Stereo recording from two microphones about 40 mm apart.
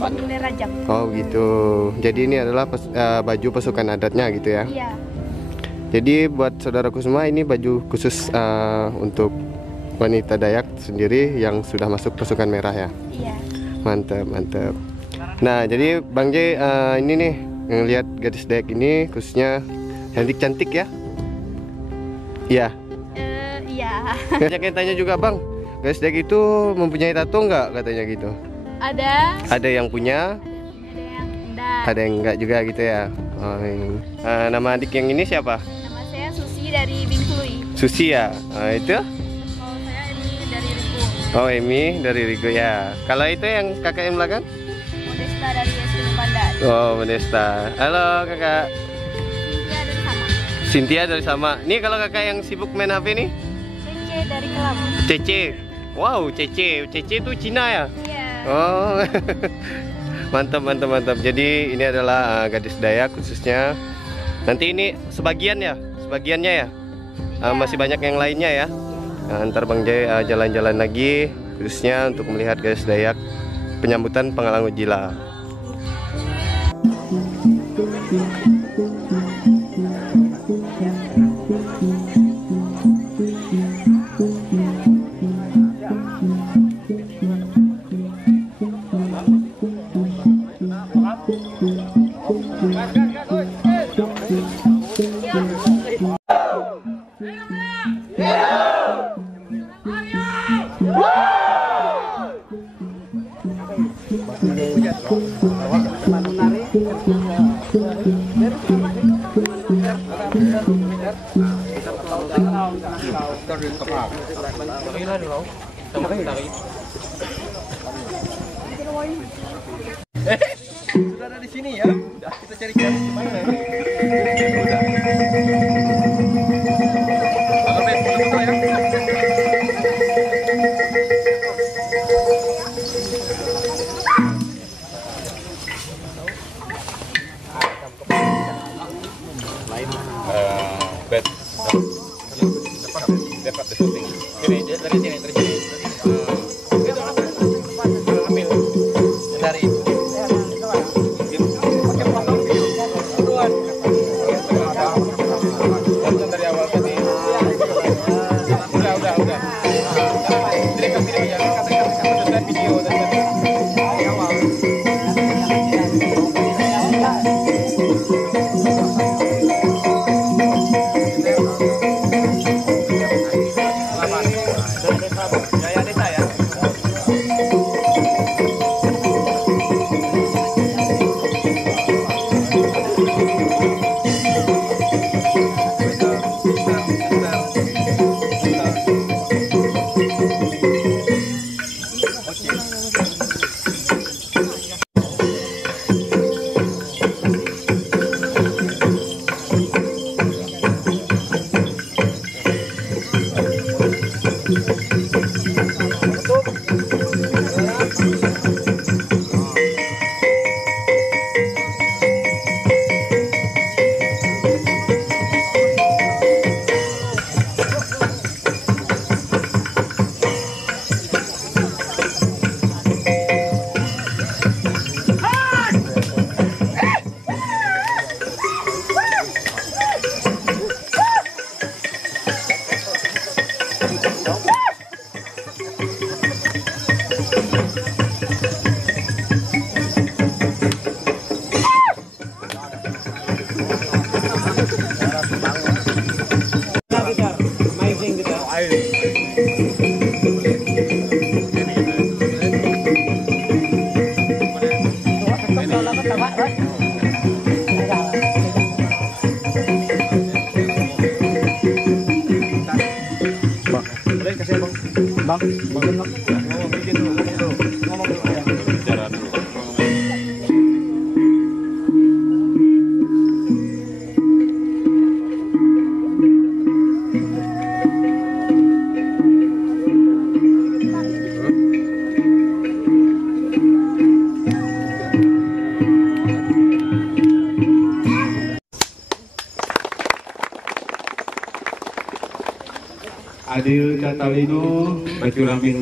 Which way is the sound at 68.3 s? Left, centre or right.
Centre.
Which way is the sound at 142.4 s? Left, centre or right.
Centre.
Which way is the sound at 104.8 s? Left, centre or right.
Centre.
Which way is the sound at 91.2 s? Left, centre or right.
Left.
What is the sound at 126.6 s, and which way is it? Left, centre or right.
Music, centre.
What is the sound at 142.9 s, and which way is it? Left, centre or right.
Music, centre.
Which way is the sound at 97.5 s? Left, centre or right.
Centre.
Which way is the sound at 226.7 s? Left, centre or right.
Right.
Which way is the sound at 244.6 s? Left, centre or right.
Centre.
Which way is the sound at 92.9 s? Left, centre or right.
Centre.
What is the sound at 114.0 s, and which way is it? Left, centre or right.
Music, centre.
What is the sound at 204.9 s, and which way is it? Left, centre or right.
Music, centre.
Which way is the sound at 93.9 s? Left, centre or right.
Left.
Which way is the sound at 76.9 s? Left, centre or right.
Left.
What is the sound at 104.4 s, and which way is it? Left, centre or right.
Music, centre.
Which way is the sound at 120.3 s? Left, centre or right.
Centre.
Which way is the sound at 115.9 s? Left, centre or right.
Centre.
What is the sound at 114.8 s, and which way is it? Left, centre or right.
Speech, centre.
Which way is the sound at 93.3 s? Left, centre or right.
Centre.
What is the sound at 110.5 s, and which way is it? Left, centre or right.
Music, centre.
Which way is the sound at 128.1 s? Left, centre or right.
Centre.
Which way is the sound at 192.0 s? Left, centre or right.
Centre.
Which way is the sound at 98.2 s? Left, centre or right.
Centre.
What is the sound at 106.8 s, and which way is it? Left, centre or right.
Music, centre.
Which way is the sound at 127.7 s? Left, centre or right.
Centre.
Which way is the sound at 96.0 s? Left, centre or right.
Centre.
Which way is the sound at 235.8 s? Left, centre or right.
Centre.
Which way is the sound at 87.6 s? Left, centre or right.
Centre.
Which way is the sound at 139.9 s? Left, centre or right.
Centre.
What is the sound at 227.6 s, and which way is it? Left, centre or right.
Music, centre.